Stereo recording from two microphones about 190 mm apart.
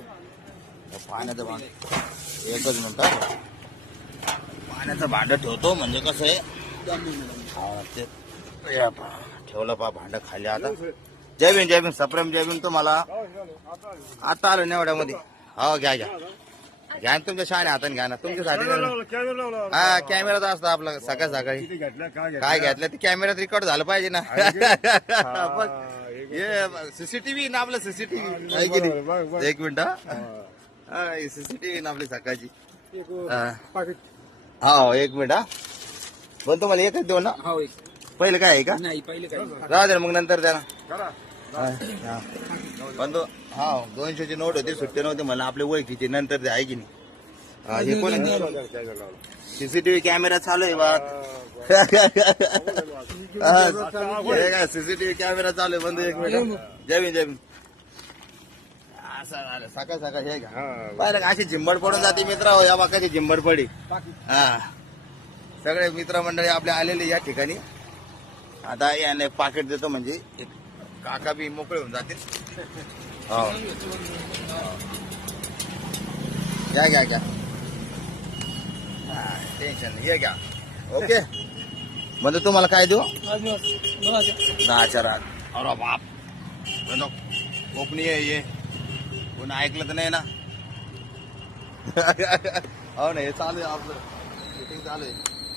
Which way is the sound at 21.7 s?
50° left (ahead or behind).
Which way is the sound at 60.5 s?
5° right (ahead or behind).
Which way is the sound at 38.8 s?
30° right (ahead or behind).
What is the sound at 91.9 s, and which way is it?
Speech, 20° left (ahead or behind).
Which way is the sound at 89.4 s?
Centre (ahead or behind).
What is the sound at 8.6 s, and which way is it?
Speech, 20° left (ahead or behind).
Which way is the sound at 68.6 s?
Centre (ahead or behind).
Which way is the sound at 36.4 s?
15° left (ahead or behind).